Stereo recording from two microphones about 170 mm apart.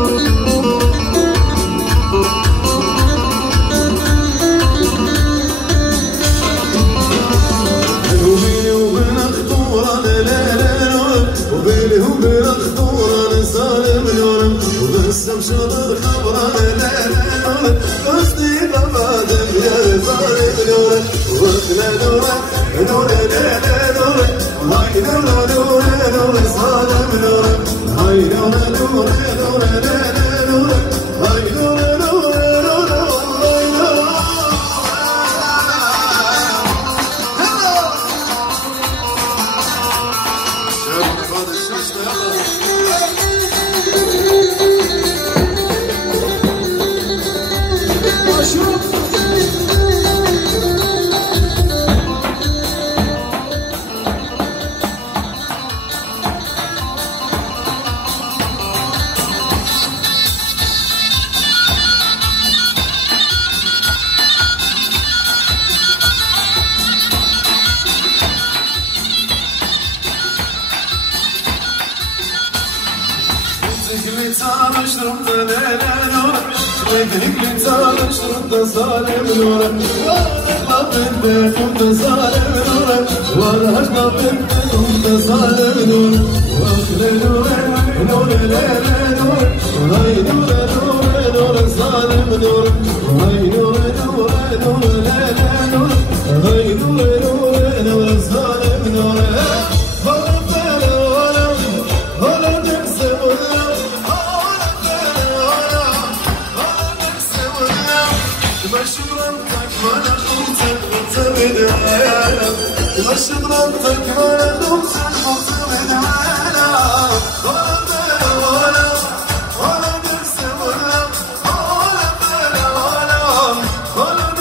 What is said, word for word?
Şudur kabranlar, üstü babadım yer zarılıyor. Vakle dure, dure dure dure, haydi dure dure dure salam dure, haydi dure dure dure dure, haydi dure dure dure. Şöyle kardeşim işte yapalım. Tanıştım da neler olur, Sevgilimle tanıştım da zalim olur. Var bende bunda zalim olur, var aşkla bende bunda zalim olur. Vakle nure, nure lere nure, Ay nure nure nure zalim nure, Ay nure nure nure lere nure, Ay nure nure nure zalim nure. Başımdan takmadım sen mutlu edemene. Ola böyle ola, ola derse ola, ola böyle ola, ola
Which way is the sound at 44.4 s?
70° left (ahead or behind).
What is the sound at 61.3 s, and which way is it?
Music, 35° left (ahead or behind).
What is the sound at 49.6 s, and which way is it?
Music, 20° left (ahead or behind).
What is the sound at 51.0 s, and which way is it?
Music, 30° left (ahead or behind).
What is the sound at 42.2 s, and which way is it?
Music, 45° left (ahead or behind).